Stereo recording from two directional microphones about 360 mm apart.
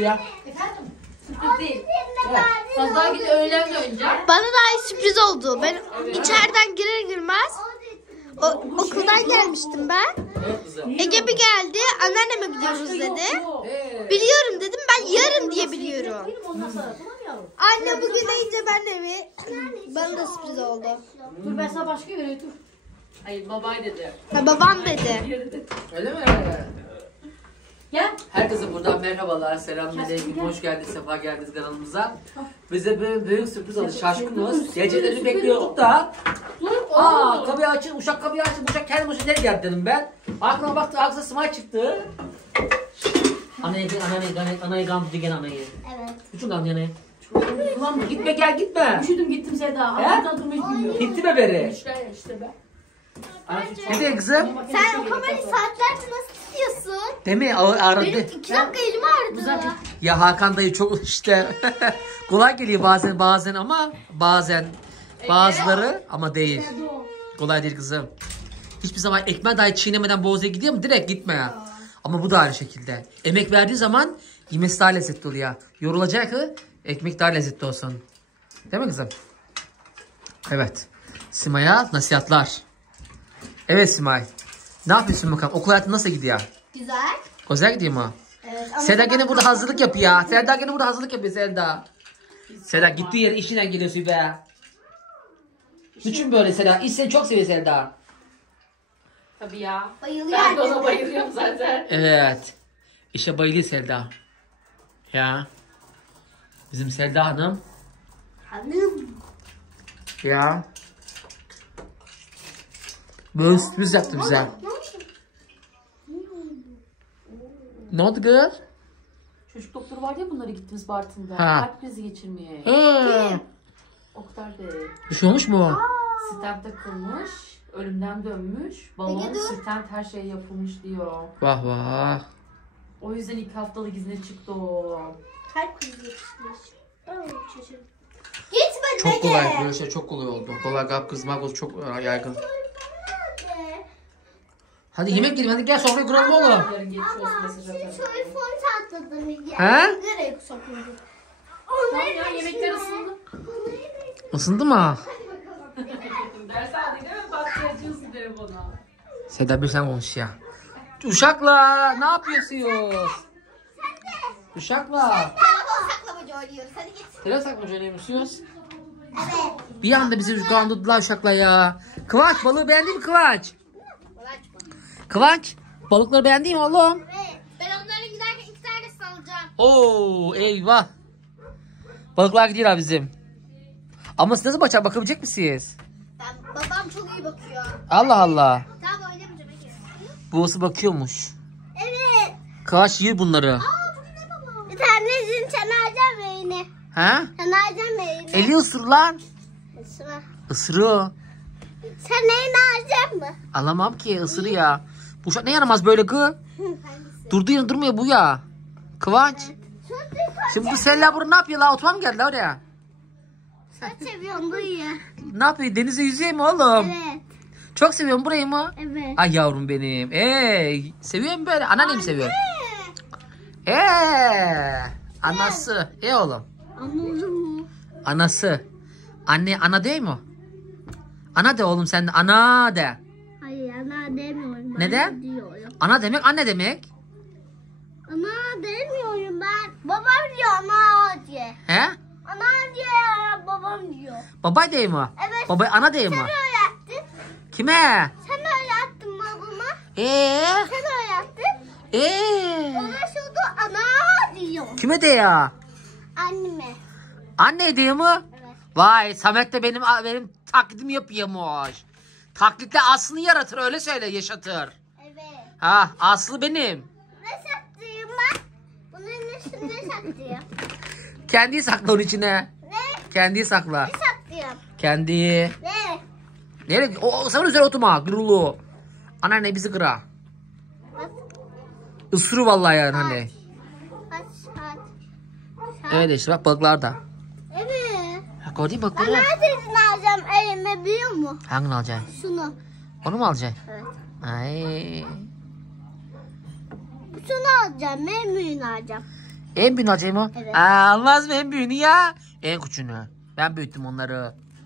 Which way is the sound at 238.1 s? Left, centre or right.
Centre.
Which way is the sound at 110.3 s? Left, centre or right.
Centre.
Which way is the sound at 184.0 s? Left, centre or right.
Centre.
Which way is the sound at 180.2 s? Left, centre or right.
Centre.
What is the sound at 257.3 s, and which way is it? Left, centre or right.
A woman's voice, centre.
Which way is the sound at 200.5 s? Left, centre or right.
Centre.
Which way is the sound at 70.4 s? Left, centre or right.
Centre.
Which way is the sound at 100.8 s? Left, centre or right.
Centre.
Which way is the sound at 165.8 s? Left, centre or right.
Centre.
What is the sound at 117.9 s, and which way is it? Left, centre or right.
Speech, centre.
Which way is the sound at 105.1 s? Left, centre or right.
Centre.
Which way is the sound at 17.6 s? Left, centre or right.
Centre.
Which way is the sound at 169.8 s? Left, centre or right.
Centre.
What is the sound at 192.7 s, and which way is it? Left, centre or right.
Speech, centre.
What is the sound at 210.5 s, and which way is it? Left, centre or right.
Speech, centre.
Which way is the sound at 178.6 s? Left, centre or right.
Centre.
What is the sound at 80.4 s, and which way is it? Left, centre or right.
Speech, centre.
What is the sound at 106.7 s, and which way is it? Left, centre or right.
Speech, centre.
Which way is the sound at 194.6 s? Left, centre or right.
Centre.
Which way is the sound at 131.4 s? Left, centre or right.
Centre.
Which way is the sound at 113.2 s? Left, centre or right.
Centre.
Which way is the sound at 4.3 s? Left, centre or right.
Centre.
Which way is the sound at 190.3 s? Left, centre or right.
Centre.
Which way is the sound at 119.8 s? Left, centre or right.
Centre.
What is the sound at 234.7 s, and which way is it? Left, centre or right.
A woman's voice, centre.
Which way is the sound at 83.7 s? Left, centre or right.
Centre.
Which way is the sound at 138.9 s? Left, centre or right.
Centre.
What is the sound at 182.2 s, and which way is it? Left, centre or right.
A man's voice, centre.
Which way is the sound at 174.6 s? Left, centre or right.
Centre.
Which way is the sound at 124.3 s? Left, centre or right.
Centre.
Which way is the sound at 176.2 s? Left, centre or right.
Centre.